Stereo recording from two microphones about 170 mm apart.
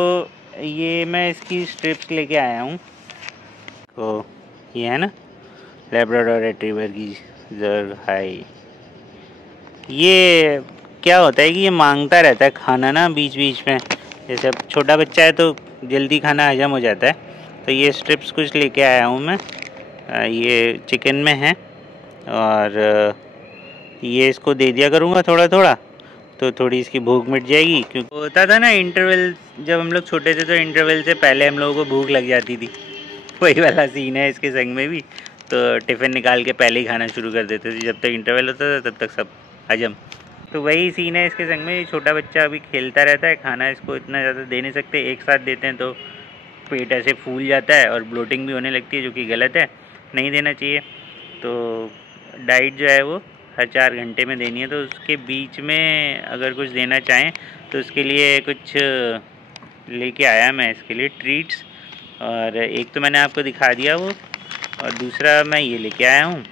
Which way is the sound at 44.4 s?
10° right (ahead or behind).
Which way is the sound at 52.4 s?
5° right (ahead or behind).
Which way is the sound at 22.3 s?
Centre (ahead or behind).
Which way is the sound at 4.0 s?
Centre (ahead or behind).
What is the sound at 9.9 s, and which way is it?
Speech, centre (ahead or behind).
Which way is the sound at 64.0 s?
25° right (ahead or behind).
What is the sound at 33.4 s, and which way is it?
Speech, centre (ahead or behind).